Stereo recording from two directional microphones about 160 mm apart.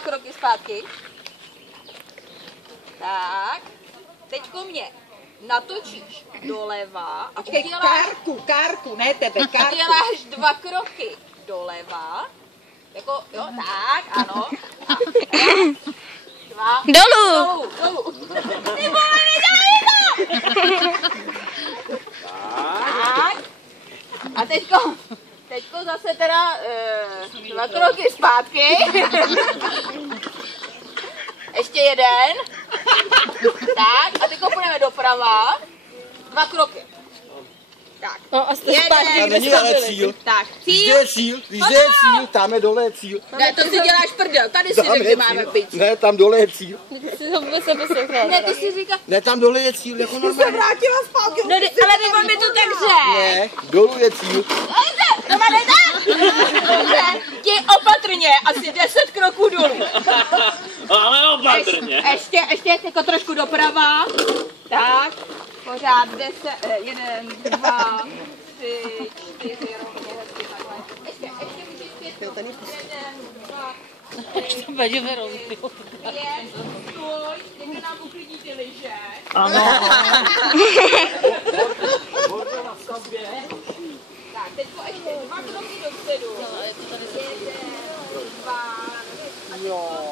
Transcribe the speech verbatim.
Kroky zpátky. Tak. Teďko mě natočíš doleva a Počkej, uděláš... Kárku, kárku, ne tebe, kárku. Uděláš dva kroky doleva. Jako, jo, tak, ano. A dva. Dolů. Dolů, dolů. Ty vole, nedělej to! Tak. A teďko, teďko zase teda uh, dva kroky zpátky. Ještě jeden. Tak, a teďko půjdeme doprava. Dva kroky. Tak. No a jste zpátky, kde jste byli. Tak, cíl. Kde je cíl? Kde je cíl? Tam je dole je cíl. Ne, to si děláš prdel. Tady si řekl, že máme být. Ne, tam dole je cíl. Ty jsi se poslouchala. Ne, ty si říká. Ne, tam dole je cíl, jako normálně. Ty se vrátila zpátky. No, ale nebo mi to tak řek. Ne, dolů je cíl. To má nejde? Ti opatrně, asi deset kroků dolů. Ale opatrně. Ještě, ještě, jako trošku doprava. Tak. Pořád deset, jeden, dva, tři, čtyři, rovně, hezky, takhle. Ještě, ještě můžeš pět, jeden, dva, tři, čtyři, pět, stůj, teďka nám uklidí ty lyže. Ano. Tak, teďko ještě dva kroky dopředu. Jeden, dva, jo.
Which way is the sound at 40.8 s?
40° left (ahead or behind).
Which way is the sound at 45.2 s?
50° right (ahead or behind).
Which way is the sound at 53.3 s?
45° left (ahead or behind).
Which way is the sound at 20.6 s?
15° left (ahead or behind).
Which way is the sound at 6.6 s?
Centre (ahead or behind).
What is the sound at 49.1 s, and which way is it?
A man's voice, 45° left (ahead or behind).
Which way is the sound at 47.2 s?
30° right (ahead or behind).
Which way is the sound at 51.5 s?
45° right (ahead or behind).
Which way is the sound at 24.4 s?
5° left (ahead or behind).